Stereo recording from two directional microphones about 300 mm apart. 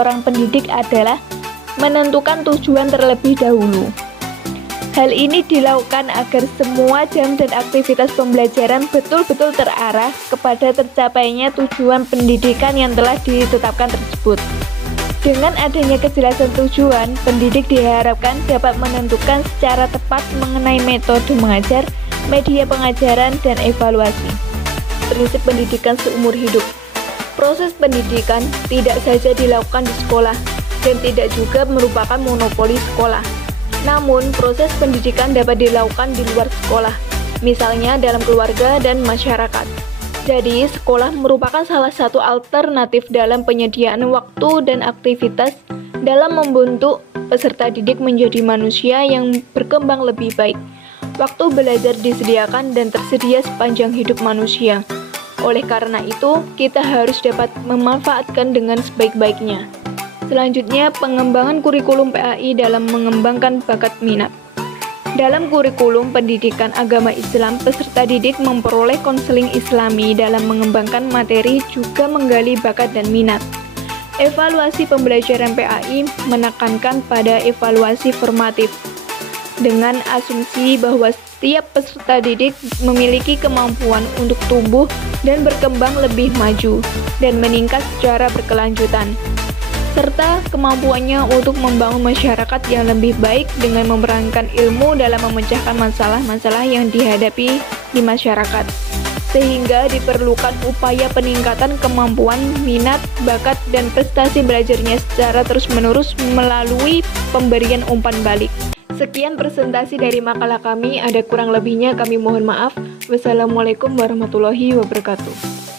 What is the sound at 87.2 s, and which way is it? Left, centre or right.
Speech, right.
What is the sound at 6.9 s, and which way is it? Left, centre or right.
Speech, centre.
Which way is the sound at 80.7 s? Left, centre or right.
Right.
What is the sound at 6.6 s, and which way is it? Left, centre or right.
Speech, centre.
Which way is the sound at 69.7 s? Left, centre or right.
Right.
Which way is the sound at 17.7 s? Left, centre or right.
Right.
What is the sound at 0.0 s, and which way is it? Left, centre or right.
Speech, centre.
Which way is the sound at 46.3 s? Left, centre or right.
Right.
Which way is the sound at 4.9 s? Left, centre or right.
Right.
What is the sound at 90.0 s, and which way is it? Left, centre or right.
Speech, right.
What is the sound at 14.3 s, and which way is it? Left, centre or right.
Speech, centre.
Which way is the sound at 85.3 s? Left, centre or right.
Right.